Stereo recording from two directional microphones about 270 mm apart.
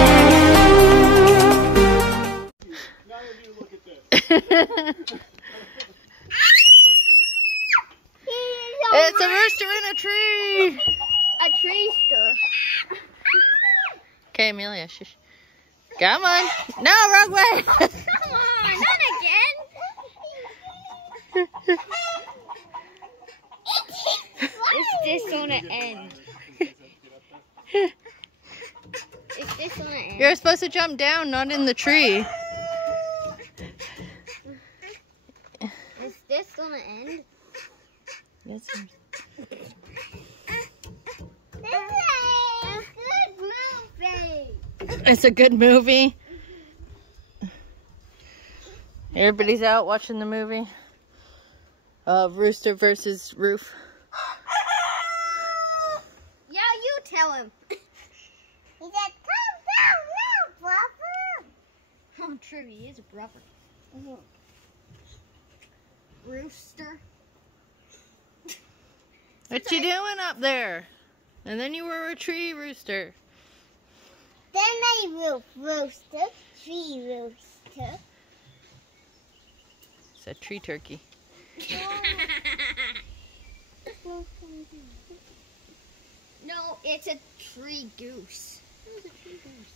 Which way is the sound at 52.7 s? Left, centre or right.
Right.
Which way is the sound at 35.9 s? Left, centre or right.
Right.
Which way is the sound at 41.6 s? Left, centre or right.
Right.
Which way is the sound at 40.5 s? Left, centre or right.
Left.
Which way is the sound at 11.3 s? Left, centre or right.
Right.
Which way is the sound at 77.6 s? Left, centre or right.
Right.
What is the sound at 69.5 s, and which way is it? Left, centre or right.
Speech, centre.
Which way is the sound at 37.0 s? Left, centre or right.
Left.